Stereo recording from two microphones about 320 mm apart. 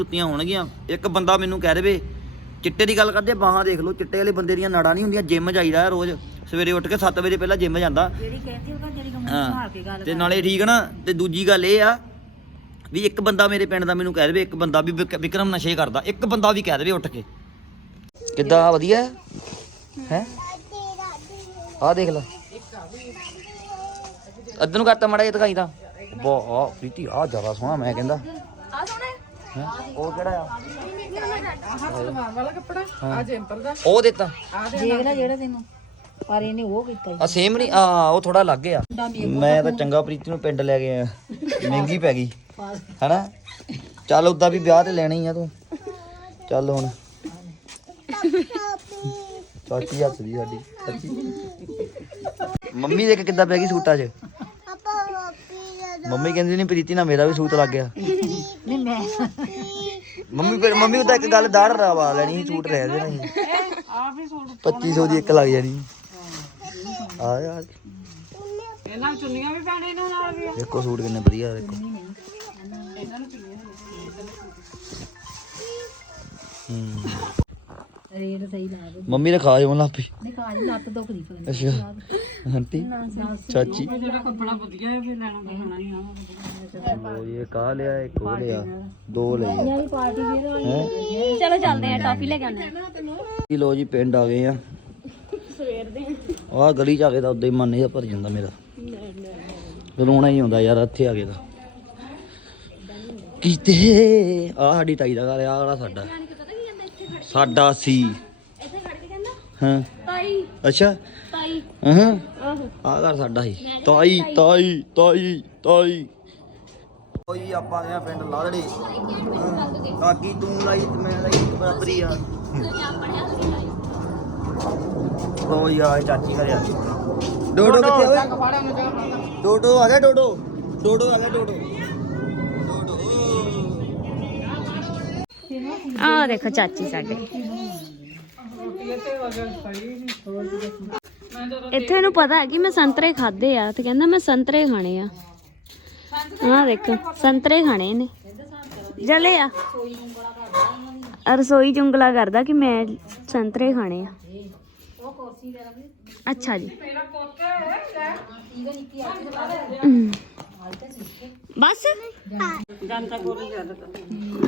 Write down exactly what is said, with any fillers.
ਜੁੱਤੀਆਂ ਹੋਣਗੀਆਂ। ਇੱਕ ਬੰਦਾ ਮੈਨੂੰ ਕਹਿ ਦੇਵੇ ਚਿੱਟੇ ਦੀ ਗੱਲ ਕਰਦੇ, ਬਾਹਾਂ ਦੇਖ ਲਓ, ਚਿੱਟੇ ਵਾਲੇ ਬੰਦੇ ਦੀਆਂ ਨਾੜਾਂ ਨਹੀਂ ਹੁੰਦੀਆਂ। ਜਿੰਮ ਜਾਈਦਾ ਰੋਜ਼ ਸਵੇਰੇ ਉੱਠ ਕੇ ਸੱਤ ਵਜੇ ਪਹਿਲਾਂ ਜਿੰਮ ਜਾਂਦਾ ਹਾਂ। ਤੇ ਨਾਲੇ ਠੀਕ ਨਾ। ਤੇ ਦੂਜੀ ਗੱਲ ਇਹ ਆ ਵੀ ਇੱਕ ਬੰਦਾ ਮੇਰੇ ਪਿੰਡ ਦਾ ਮੈਨੂੰ ਕਹਿ ਦੇਵੇ, ਇੱਕ ਬੰਦਾ ਵੀ ਵਿਕਰਮ ਨਸ਼ੇ ਕਰਦਾ, ਇੱਕ ਬੰਦਾ ਵੀ ਕਹਿ ਦੇਵੇ ਉੱਠ ਕੇ। ਕਿੱਦਾਂ ਵਧੀਆ ਹੈ? ਆਹ ਦੇਖ ਲੈ, ਅੱਧ ਨੂੰ ਕਰਤਾ ਮਾੜਾ ਜਿਹਾ ਦਿਖਾਈ ਤਾਂ ਬਹੁਤ ਪ੍ਰੀਤੀ। ਆਹ ਜ਼ਿਆਦਾ ਸੋਹਣਾ ਮੈਂ ਕਹਿੰਦਾ। ਉਹ ਕਿਹੜਾ ਆ? ਉਹ ਦਿੱਤਾ ਜਿਹੜਾ ਤੈਨੂੰ ਪਰ ਇਹਨੇ ਉਹ ਕੀਤਾ ਆ ਸੇਮ ਨਹੀਂ ਆ, ਉਹ ਥੋੜਾ ਲੱਗ ਗਿਆ। ਮੈਂ ਤਾਂ ਚੰਗਾ ਪ੍ਰੀਤੀ ਨੂੰ ਪਿੰਡ ਲੈ ਗਿਆ, ਮਹਿੰਗੀ ਪੈ ਗਈ ਹਨਾ। ਚੱਲ ਉਦਾਂ ਵੀ ਵਿਆਹ ਤੇ ਲੈਣਾ ਹੀ ਆ ਤੂੰ। ਚੱਲ ਹੁਣ ਚਾਚੀ ਹੱਸਦੀ ਸਾਡੀ ਚਾਚੀ। ਮੰਮੀ ਦੇਖ ਕਿੱਦਾਂ ਪੈ ਗਈ ਸੂਟਾਂ 'ਚ। ਮੰਮੀ ਕਹਿੰਦੀ ਨਹੀਂ ਪ੍ਰੀਤੀ ਨਾਲ ਮੇਰਾ ਵੀ ਸੂਟ ਲੱਗ ਗਿਆ। ਮੰਮੀ ਫਿਰ ਮੰਮੀ ਉਹਦਾ ਇੱਕ ਗੱਲ ਦਾੜ ਰਵਾ ਲੈਣੀ, ਸੂਟ ਰਹਿ ਜਾਣਾ ਸੀ। ਪੱਚੀ ਸੌ ਦੀ ਇੱਕ ਲੱਗ ਜਾਣੀ ਆ ਯਾਰ। ਇਹਨਾਂ ਚੁੰਨੀਆਂ ਵੀ ਪੈਣੇ ਨੂੰ ਨਾਲ ਵੀ। ਦੇਖੋ ਸੂਟ ਕਿੰਨੇ ਵਧੀਆ। ਦੇਖੋ ਹੂੰ ਰੇਟ ਸਹੀ ਲਾ ਦੇ। ਮੰਮੀ ਨੇ ਖਾ ਜਾਉਂ ਲਾਪੀ। ਨਹੀਂ ਖਾ ਜੀ, ਲੱਤ ਦੁਖਦੀ ਪਈ। ਅੱਛਾ ਆਂਟੀ ਚਾਚੀ ਜਿਹੜਾ ਕੱਪੜਾ ਵਧੀਆ ਹੈ ਫਿਰ ਲੈਣਾ ਪੈਣਾ ਨਹੀਂ ਆ। ਉਹ ਇਹ ਕਾ ਲਿਆ, ਇੱਕ ਉਹ ਲਿਆ, ਦੋ ਲਏ। ਯਾਰ ਪਾਰਟੀ ਫਿਰ ਚਲੋ ਚੱਲਦੇ ਆ, ਟਾਫੀ ਲੈ ਕੇ ਆਉਂਦੇ ਆ। ਲੋ ਜੀ ਪਿੰਡ ਆ ਗਏ ਆ ਸਵੇਰ ਦੇ। ਆਹ ਗਲੀ ਚ ਆ ਕੇ ਤਾਂ ਉਦਾਂ ਹੀ ਮਨ ਜਿਹਾ ਭਰ ਜਾਂਦਾ ਮੇਰਾ, ਰੋਣਾ ਹੀ ਆਉਂਦਾ ਯਾਰ ਇੱਥੇ ਆ ਕੇ ਤਾਂ। ਕਿਤੇ ਆਹ ਸਾਡੀ ਤਾਈ ਦਾ ਘਰ ਆ, ਵਾਲਾ ਸਾਡਾ ਸਾਡਾ ਸੀ। ਇੱਥੇ ਖੜ ਕੇ ਕਹਿੰਦਾ ਹਾਂ ਤਾਈ। ਅੱਛਾ ਤਾਈ ਹਾਂ ਆਹੋ ਆਹ ਘਰ ਸਾਡਾ ਸੀ। ਤਾਈ ਤਾਈ ਤਾਈ ਤਾਈ। ਕੋਈ ਆਪਾਂ ਗਏ ਪਿੰਡ ਲਾਦੜੇ। ਕਾਕੀ ਤੂੰ ਲਾਈ ਤੇ ਮੈਂ ਲਾਈ ਬਰਾਬਰੀ ਆ। ਲੋ ਯਾਰ ਚਾਚੀ ਘਰੇ ਆ ਗਈ। ਡੋਡੋ ਕਿੱਥੇ ਓਏ? ਡੋਡੋ ਆ ਗਿਆ। ਡੋਡੋ ਡੋਡੋ ਆ ਗਿਆ। ਡੋਡੋ ਆ ਦੇਖੋ ਚਾਚੀ ਸਾਡੇ। ਇੱਥੇ ਇਹਨੂੰ ਪਤਾ ਹੈ ਕਿ ਮੈਂ ਸੰਤਰੇ ਖਾਦੇ ਆ ਤੇ ਕਹਿੰਦਾ ਮੈਂ ਸੰਤਰੇ ਖਾਣੇ ਆ। ਆਹ ਦੇਖੋ ਸੰਤਰੇ ਖਾਣੇ ਨੇ। ਜਲੇ ਆ ਰਸੋਈ ਚ ਉਂਗਲਾ ਕਰਦਾ ਕਿ ਮੈਂ ਸੰਤਰੇ ਖਾਣੇ ਆ। ਅੱਛਾ ਜੀ ਬਸ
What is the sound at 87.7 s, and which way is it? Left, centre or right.
Speech, right.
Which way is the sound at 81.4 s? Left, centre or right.
Centre.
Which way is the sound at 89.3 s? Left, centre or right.
Centre.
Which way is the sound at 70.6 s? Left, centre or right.
Centre.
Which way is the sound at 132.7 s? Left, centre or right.
Centre.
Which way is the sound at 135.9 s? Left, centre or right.
Centre.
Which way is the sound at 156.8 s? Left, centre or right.
Left.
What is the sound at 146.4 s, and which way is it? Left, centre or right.
Speech, right.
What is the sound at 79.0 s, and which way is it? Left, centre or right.
Speech, centre.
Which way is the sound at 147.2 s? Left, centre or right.
Centre.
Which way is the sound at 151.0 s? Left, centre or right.
Centre.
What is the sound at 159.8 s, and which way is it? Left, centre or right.
A woman's voice, centre.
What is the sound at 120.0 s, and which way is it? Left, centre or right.
Speech, centre.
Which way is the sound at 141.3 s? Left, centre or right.
Centre.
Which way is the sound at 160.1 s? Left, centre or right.
Centre.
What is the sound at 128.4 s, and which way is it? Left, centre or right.
Speech, left.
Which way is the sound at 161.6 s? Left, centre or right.
Left.